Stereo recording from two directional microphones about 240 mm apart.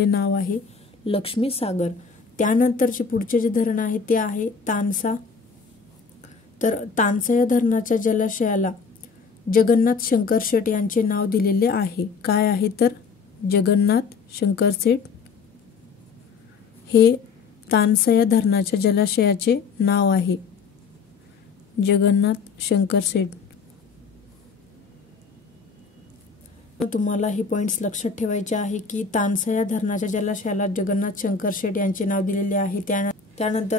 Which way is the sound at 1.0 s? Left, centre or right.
Left.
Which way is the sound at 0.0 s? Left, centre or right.
Left.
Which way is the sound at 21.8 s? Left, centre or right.
Left.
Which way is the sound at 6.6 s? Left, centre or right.
Left.